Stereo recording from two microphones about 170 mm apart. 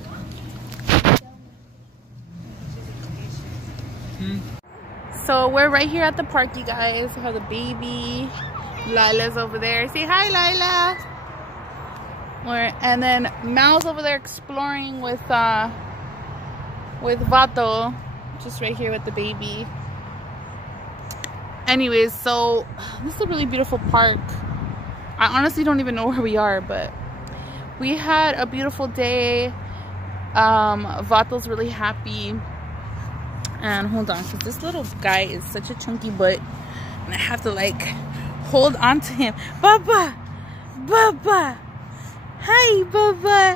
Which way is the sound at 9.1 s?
10° right (ahead or behind).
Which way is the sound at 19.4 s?
25° right (ahead or behind).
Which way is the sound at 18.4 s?
40° right (ahead or behind).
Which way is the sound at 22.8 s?
30° right (ahead or behind).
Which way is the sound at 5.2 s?
10° right (ahead or behind).